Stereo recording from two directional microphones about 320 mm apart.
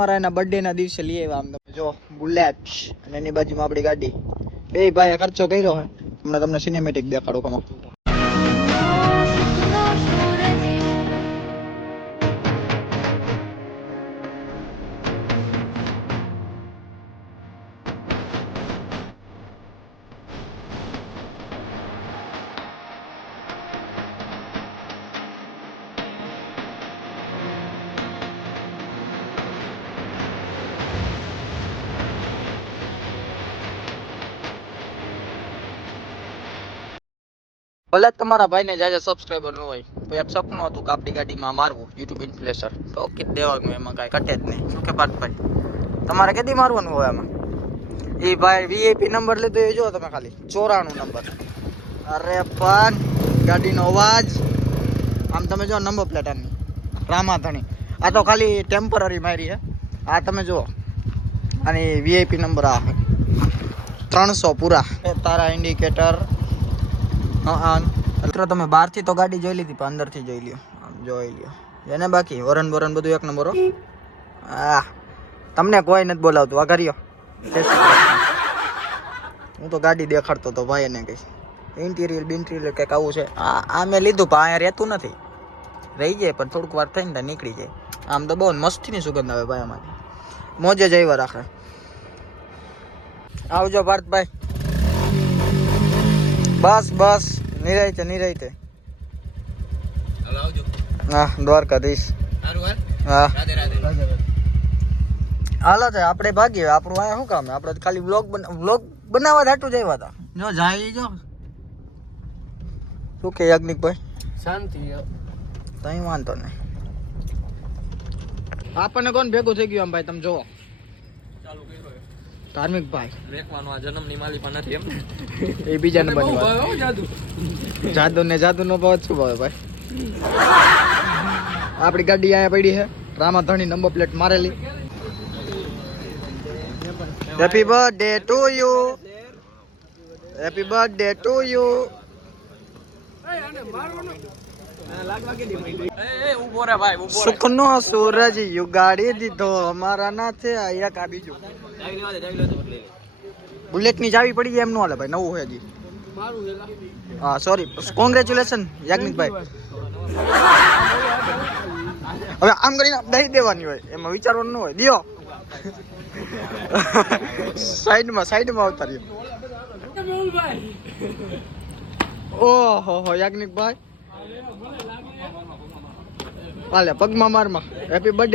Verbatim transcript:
મારા એના બર્થડે ના દિવસે લઈ આવ્યા. આમ તમે જો બુલેટ અને એની બાજુમાં આપણી ગાડી. બે ભાઈ ખર્ચો કર્યો હે. હમણાં તમને સિનેમેટિક દેખાડો કમો. ભલે તમારા ભાઈને જાજે સબસ્ક્રાઇબર ન હોય તો એક સપનું હતું કે આપણી ગાડીમાં મારવું યુટ્યુબ ઇન્ફ્લુએન્સર તો કે દેવાનું એમાં કાંઈ કટે જ નહીં. શું કે પાર્થભાઈ તમારે કેદી મારવાનું હોય આમાં? એ ભાઈ વીઆઈપી નંબર લીધો એ જો તમે ખાલી ચોરાણું નંબર. અરે પણ ગાડીનો અવાજ આમ તમે જો નંબર પ્લેટની રામાધણી. આ તો ખાલી ટેમ્પરરી મારી છે. આ તમે જુઓ અને વીઆઈપી નંબર આ ત્રણસો પૂરા. તારા ઇન્ડિકેટર હા મિત્રો તમે બહારથી તો ગાડી જોઈ લીધી પણ અંદરથી જોઈ લ્યો. આમ જોઈ લ્યો એને બાકી વરણ વરણ બધું એક નંબર. હા તમને કોઈ નથી બોલાવતું. આ કર્યો હું તો ગાડી દેખાડતો હતો ભાઈ એને કહીશ ઇન્ટિરિયર બિન્ટિરિયર કંઈક આવું છે. આ આ મેં લીધું પણ અહીંયા રહેતું નથી. રહી જાય પણ થોડુંક વાર થઈને ત્યાં નીકળી જાય. આમ તો બહુ મસ્તીની સુગંધ આવે ભાઈ આમાં. મોજે જ આવ્યા રાખે. આવજો પાર્થભાઈ. બસ બસ નિરાયતે નિરાયતે હા દ્વારકાધીશ. હા હાલો છે આપણે ભાગીએ. આપણું અહીંયા શું કામ? આપણે ખાલી વ્લોગ વ્લોગ બનાવવા હાટું જ આવ્યા હતા. જો જાય જો શું કે યાજ્ઞિકભાઈ શાંતિ કઈ વાંધો નહીં. આપણને કોણ ભેગું થઈ ગયું આમ ભાઈ તમે જોવો ધાર્મિક ભાઈ રેખવાનો આ જન્મની માલી પણ નથી એમ એ બીજા નંબરની વાત. જાદુ જાદુ ને જાદુ નો ભાવ શું ભાવે ભાઈ? આપણી ગાડી અહીંયા પડી છે Ramadhani number plate મારેલી. Happy birthday to you happy birthday to you. સુખનો સૂરજ યુગાડી દીધો અમારા નાથે. એક આ બીજું બુલેટ ની ચાવી પડી જાય એમ નો હાલે ભાઈ. નવું છે હજી. હા સોરી કોંગ્રેચ્યુલેશન યાજ્ઞિકભાઈ. હવે આમ કરીને દઈ દેવાની હોય એમાં વિચારવાનું ન હોય. દિયો સાઈડમાં સાઈડમાં આવતા રહ્યો. ઓહો હો યાજ્ઞિકભાઈ હાલે પગમાં મારમાં હેપી બર્થડે.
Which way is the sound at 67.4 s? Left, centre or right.
Centre.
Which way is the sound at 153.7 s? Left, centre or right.
Centre.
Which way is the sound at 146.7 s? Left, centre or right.
Centre.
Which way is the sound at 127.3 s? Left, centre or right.
Centre.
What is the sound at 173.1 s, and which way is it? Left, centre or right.
Speech, left.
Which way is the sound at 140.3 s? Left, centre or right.
Centre.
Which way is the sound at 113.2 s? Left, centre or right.
Centre.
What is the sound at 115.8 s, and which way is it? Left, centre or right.
Speech, centre.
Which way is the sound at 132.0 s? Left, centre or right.
Centre.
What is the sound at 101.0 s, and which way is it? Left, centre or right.
Speech, centre.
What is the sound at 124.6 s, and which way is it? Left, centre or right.
Speech, centre.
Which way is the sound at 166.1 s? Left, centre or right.
Centre.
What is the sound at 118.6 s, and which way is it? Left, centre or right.
Speech, centre.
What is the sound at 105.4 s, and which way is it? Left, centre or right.
A man's voice, centre.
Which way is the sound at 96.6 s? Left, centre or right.
Centre.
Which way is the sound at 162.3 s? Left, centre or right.
Centre.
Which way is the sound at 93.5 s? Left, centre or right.
Centre.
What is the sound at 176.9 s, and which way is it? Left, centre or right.
Speech, centre.